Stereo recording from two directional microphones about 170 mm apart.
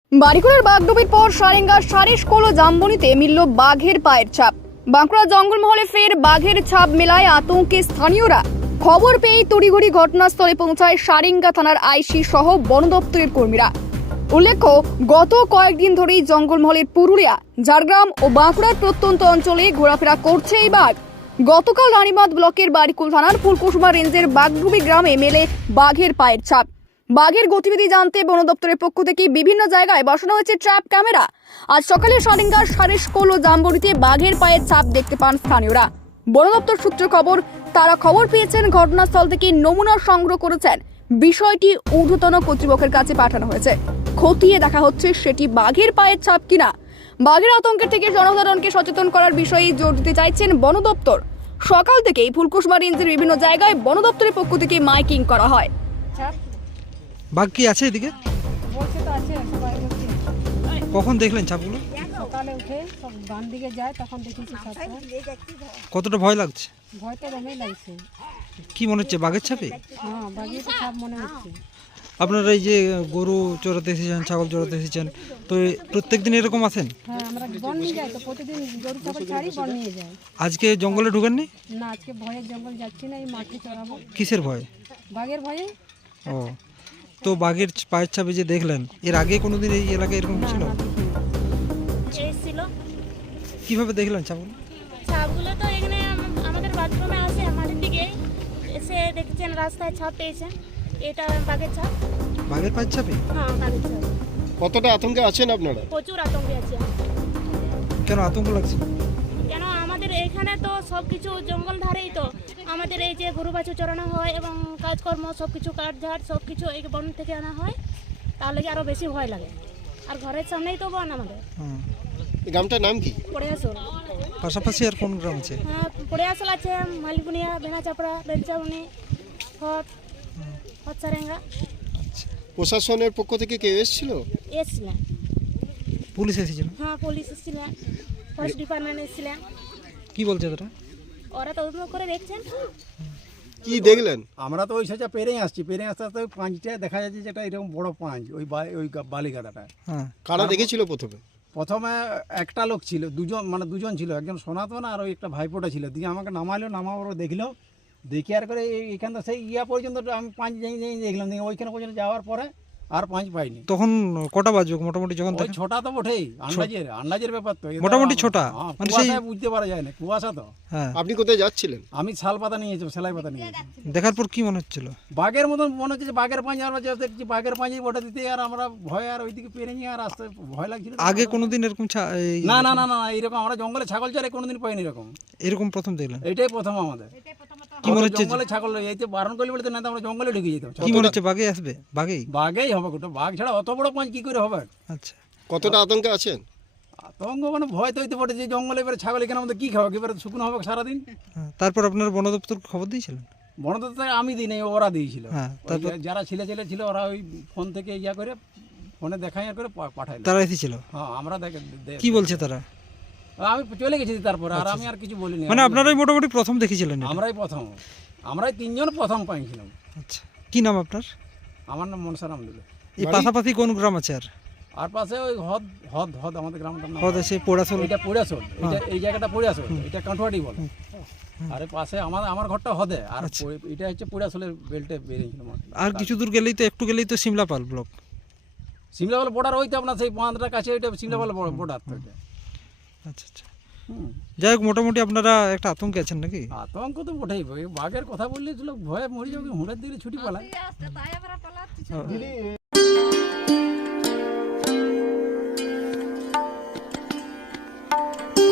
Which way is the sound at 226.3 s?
20° right (ahead or behind).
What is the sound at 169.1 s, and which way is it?
A man's voice, 30° right (ahead or behind).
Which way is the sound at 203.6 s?
35° right (ahead or behind).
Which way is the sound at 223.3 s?
Centre (ahead or behind).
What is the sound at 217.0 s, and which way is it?
A man's voice, 35° right (ahead or behind).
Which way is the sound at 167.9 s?
5° right (ahead or behind).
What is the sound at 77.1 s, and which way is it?
Speech, 30° right (ahead or behind).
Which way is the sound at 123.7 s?
30° left (ahead or behind).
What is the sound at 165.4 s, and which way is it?
A man's voice, 30° right (ahead or behind).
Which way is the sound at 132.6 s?
80° right.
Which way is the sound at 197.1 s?
35° right (ahead or behind).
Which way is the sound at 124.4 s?
10° right (ahead or behind).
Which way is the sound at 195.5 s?
55° right (ahead or behind).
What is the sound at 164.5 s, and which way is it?
A man's voice, 5° right (ahead or behind).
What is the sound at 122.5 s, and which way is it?
Speech, 75° right (ahead or behind).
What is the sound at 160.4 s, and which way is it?
Speech, 35° right (ahead or behind).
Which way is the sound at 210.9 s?
30° right (ahead or behind).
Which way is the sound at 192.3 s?
35° right (ahead or behind).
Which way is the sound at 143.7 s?
45° right (ahead or behind).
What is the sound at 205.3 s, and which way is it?
Speech, 5° right (ahead or behind).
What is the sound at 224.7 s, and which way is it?
A man's voice, 30° right (ahead or behind).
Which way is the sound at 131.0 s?
30° right (ahead or behind).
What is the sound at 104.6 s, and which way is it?
Speech, 70° right (ahead or behind).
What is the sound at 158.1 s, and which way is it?
Speech, 40° right (ahead or behind).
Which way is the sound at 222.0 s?
35° right (ahead or behind).